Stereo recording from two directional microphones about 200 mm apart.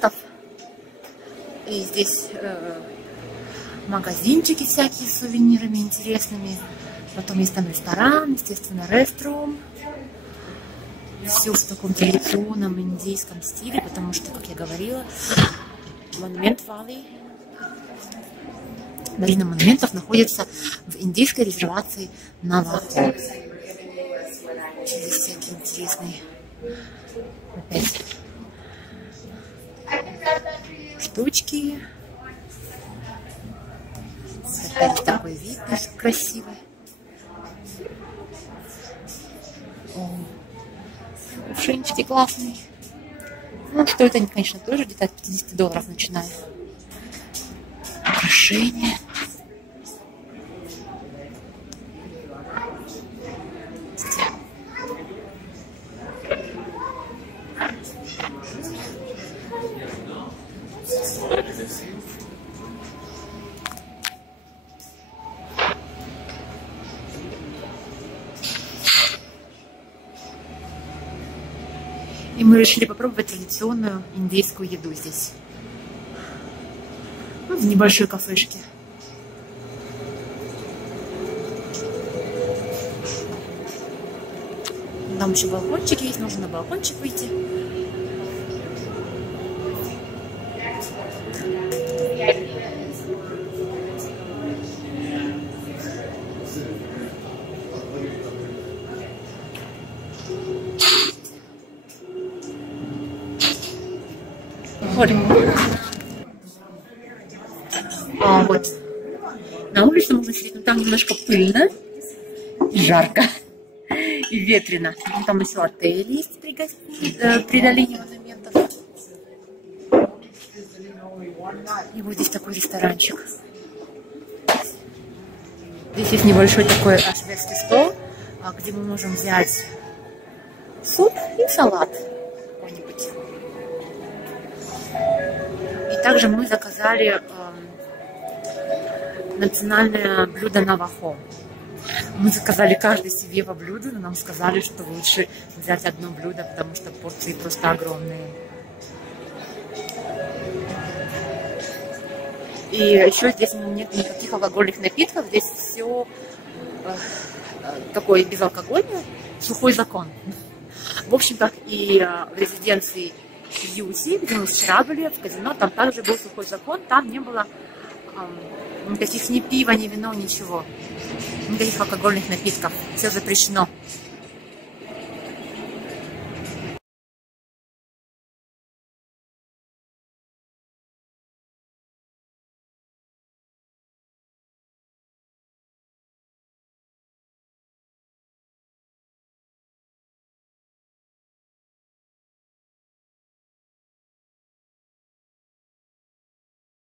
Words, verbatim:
И здесь э, магазинчики всякие с сувенирами интересными. Потом есть там ресторан, естественно, реструм. Все в таком традиционном индийском стиле, потому что, как я говорила, монумент Вали, долина монументов, находится в индийской резервации Навахол. Здесь всякие интересные опять штучки. Опять такой вид красивый. О, кувшинчики классные. Ну, стоят они, конечно, тоже где-то от пятидесяти долларов начиная. Украшения. И мы решили попробовать традиционную индийскую еду здесь. Ну, в небольшой кафешке. Там еще балкончик есть, нужно на балкончик выйти. А вот на улице можно сидеть, но там немножко пыльно, жарко и ветрено. Там еще отель есть при, э, при долине монументов. И вот здесь такой ресторанчик. Здесь есть небольшой такой шведский стол, где мы можем взять суп и салат какой-нибудь. И также мы заказали э, национальное блюдо Навахол. Мы заказали каждый себе по блюду, но нам сказали, что лучше взять одно блюдо, потому что порции просто огромные. И еще здесь нет никаких алкогольных напитков, здесь все э, такое безалкогольное, сухой закон. В общем, как и э, в резиденции Ю Си, где мы вчера были, в казино, там также был сухой закон, там не было э, никаких ни пива, ни вино, ничего, никаких алкогольных напитков, все запрещено.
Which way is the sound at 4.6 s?
10° right (ahead or behind).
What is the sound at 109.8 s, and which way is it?
Speech, 60° right (ahead or behind).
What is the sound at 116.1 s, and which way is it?
Speech, 15° right (ahead or behind).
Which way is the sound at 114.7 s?
60° right (ahead or behind).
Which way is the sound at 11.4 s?
10° right (ahead or behind).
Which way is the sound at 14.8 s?
Centre (ahead or behind).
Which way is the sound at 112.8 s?
10° right (ahead or behind).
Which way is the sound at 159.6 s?
10° right (ahead or behind).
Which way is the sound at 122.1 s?
5° right (ahead or behind).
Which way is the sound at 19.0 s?
Centre (ahead or behind).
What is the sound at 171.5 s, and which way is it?
Speech, 10° right (ahead or behind).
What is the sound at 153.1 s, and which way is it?
Speech, 10° right (ahead or behind).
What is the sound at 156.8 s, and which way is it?
Speech, 10° right (ahead or behind).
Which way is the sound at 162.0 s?
15° right (ahead or behind).